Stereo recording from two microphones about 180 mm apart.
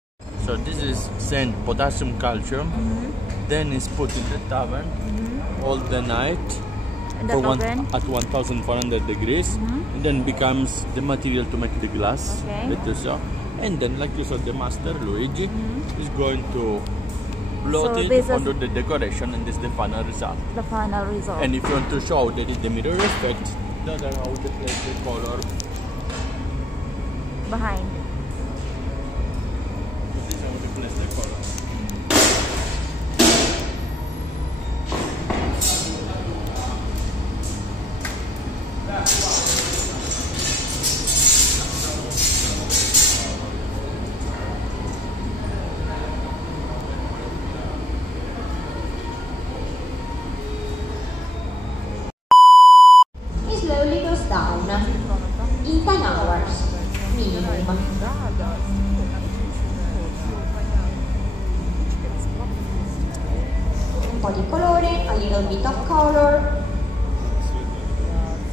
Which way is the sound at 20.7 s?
5° right (ahead or behind).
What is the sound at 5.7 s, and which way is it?
Speech, 30° right (ahead or behind).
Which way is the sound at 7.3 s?
30° right (ahead or behind).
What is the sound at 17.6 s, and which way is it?
Speech, 35° right (ahead or behind).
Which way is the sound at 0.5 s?
10° right (ahead or behind).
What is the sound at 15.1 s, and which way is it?
Speech, 30° right (ahead or behind).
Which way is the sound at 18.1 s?
10° right (ahead or behind).